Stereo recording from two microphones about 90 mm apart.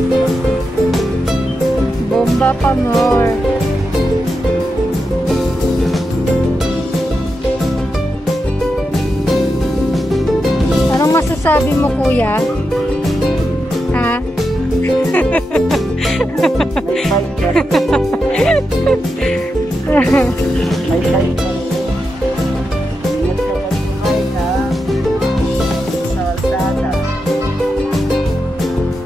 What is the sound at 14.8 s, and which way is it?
Music, 15° left (ahead or behind).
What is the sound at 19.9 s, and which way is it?
Music, 20° left (ahead or behind).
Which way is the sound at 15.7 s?
Centre (ahead or behind).